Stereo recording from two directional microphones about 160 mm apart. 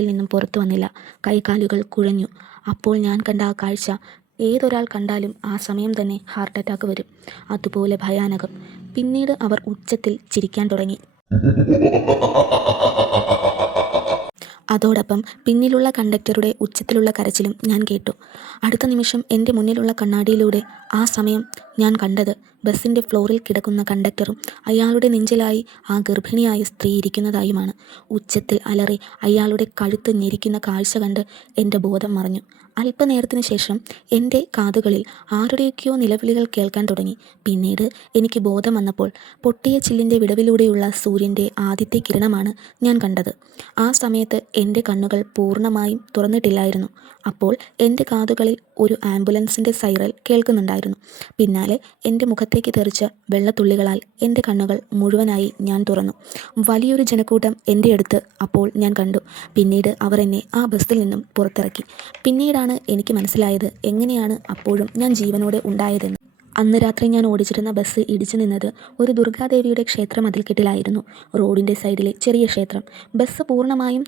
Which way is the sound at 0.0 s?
45° right (ahead or behind).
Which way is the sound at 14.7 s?
35° right (ahead or behind).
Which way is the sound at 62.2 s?
35° right (ahead or behind).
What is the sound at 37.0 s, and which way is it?
A woman's voice, 40° right (ahead or behind).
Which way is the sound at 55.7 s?
40° right (ahead or behind).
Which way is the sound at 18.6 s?
35° right (ahead or behind).